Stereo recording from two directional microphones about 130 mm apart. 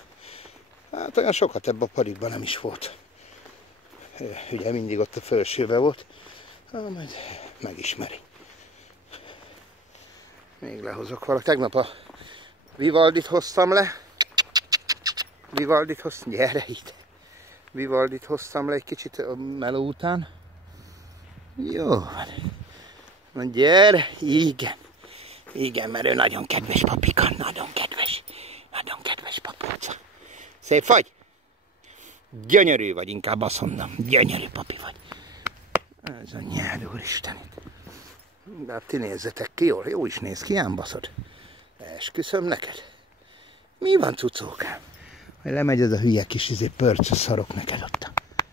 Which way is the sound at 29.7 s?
65° right (ahead or behind).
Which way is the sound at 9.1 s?
45° left (ahead or behind).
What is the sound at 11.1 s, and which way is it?
Speech, 25° right (ahead or behind).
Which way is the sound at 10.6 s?
5° left (ahead or behind).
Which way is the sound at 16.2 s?
20° right (ahead or behind).